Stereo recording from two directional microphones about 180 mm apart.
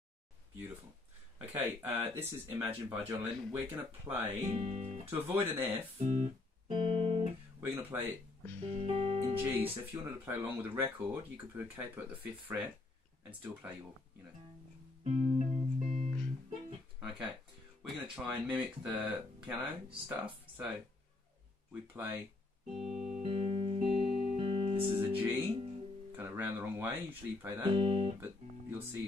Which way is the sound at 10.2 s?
10° right (ahead or behind).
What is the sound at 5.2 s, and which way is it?
Speech, 10° right (ahead or behind).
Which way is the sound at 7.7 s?
15° right (ahead or behind).